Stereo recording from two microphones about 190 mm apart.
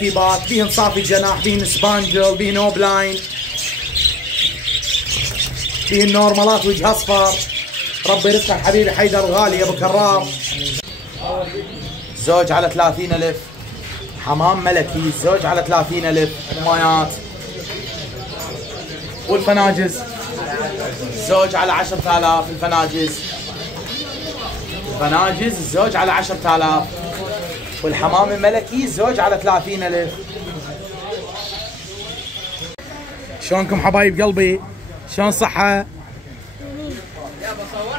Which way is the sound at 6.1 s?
20° left (ahead or behind).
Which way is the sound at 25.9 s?
Centre (ahead or behind).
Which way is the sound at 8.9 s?
15° left (ahead or behind).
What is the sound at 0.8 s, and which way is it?
A man's voice, 15° left (ahead or behind).